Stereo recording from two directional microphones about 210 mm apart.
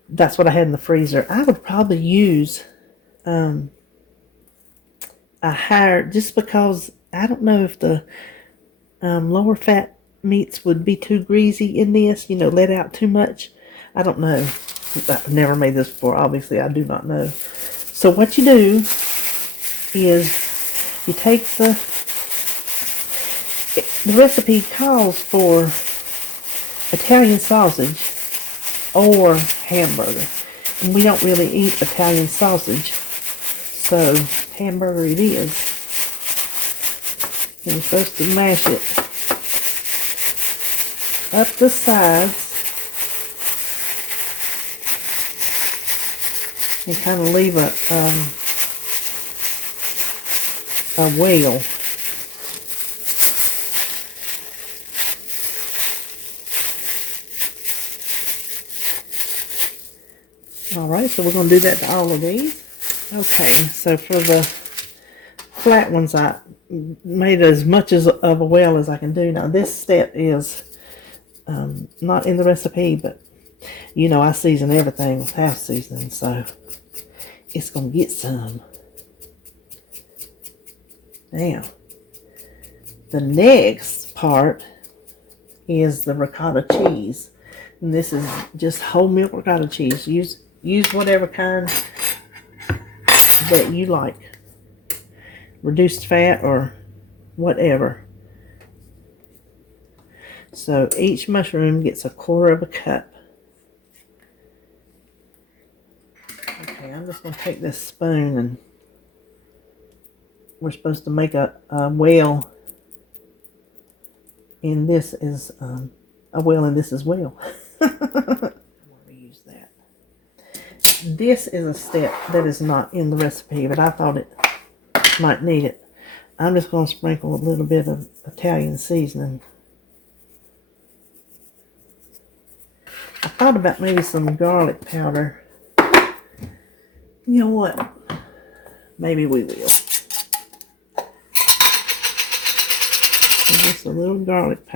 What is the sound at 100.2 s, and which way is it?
Speech, 45° left (ahead or behind).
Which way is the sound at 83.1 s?
40° left (ahead or behind).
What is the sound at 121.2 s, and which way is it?
Speech, 35° left (ahead or behind).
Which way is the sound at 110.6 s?
30° left (ahead or behind).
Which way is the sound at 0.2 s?
40° left (ahead or behind).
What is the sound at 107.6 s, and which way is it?
Speech, 35° left (ahead or behind).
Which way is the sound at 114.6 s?
30° left (ahead or behind).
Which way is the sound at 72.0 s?
45° left (ahead or behind).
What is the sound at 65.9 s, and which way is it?
Speech, 50° left (ahead or behind).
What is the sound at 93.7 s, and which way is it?
Speech, 40° left (ahead or behind).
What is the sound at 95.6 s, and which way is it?
Speech, 45° left (ahead or behind).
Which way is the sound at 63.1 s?
50° left (ahead or behind).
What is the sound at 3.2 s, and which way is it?
Speech, 45° left (ahead or behind).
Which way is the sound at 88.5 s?
45° left (ahead or behind).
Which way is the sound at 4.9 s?
45° left (ahead or behind).